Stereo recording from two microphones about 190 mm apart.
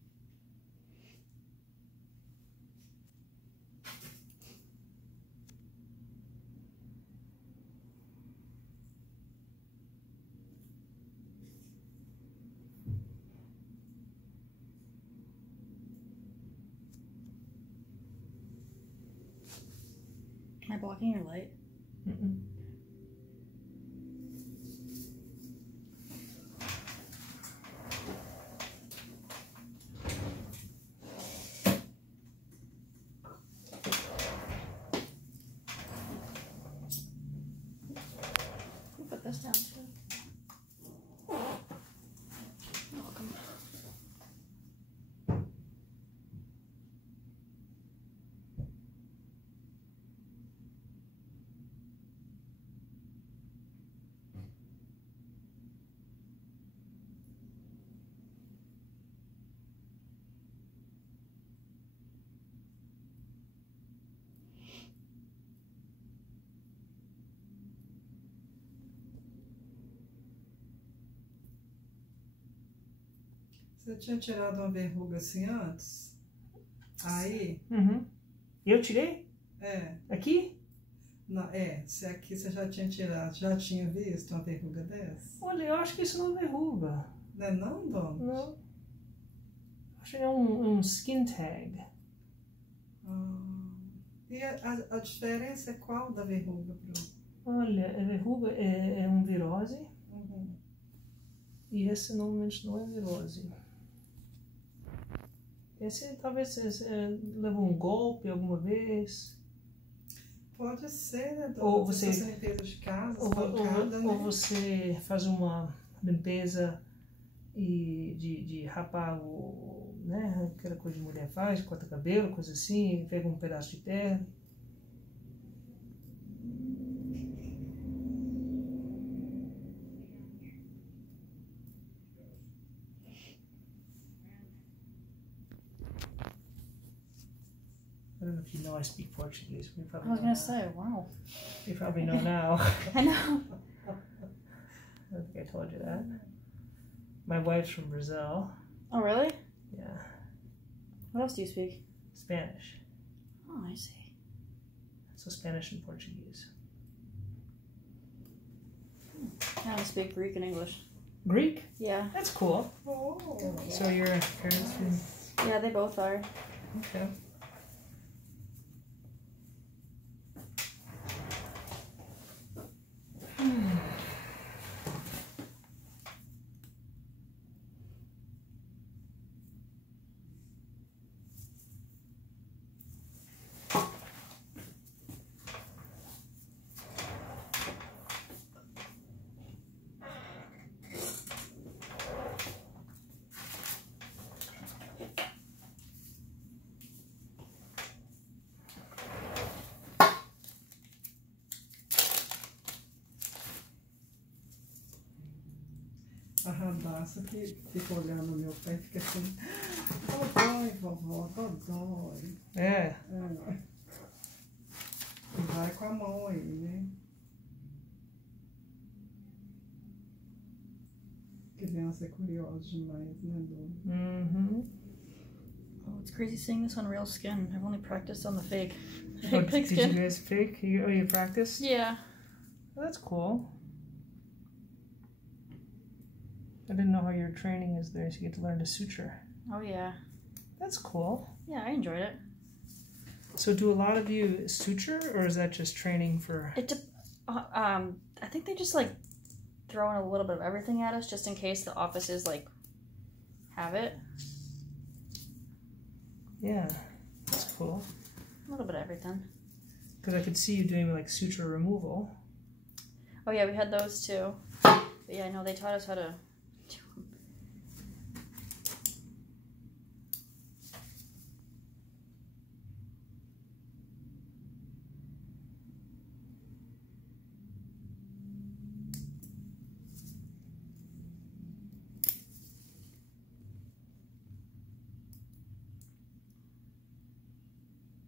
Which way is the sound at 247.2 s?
5° right (ahead or behind).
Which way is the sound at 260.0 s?
45° left (ahead or behind).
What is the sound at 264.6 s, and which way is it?
Chopping, centre (ahead or behind).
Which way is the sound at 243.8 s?
50° left (ahead or behind).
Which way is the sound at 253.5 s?
5° right (ahead or behind).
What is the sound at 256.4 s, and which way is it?
Speech, 50° left (ahead or behind).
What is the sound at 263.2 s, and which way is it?
A woman's voice, 5° right (ahead or behind).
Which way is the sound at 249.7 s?
10° right (ahead or behind).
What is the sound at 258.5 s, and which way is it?
A woman's voice, 5° right (ahead or behind).